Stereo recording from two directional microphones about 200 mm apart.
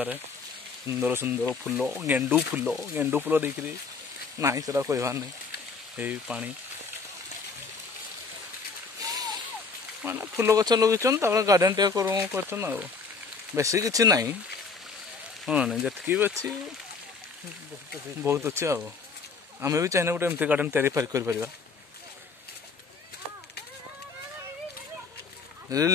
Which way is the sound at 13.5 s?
15° right (ahead or behind).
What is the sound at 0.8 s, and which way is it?
Speech, 10° right (ahead or behind).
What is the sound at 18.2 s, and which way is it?
A man's voice, 10° right (ahead or behind).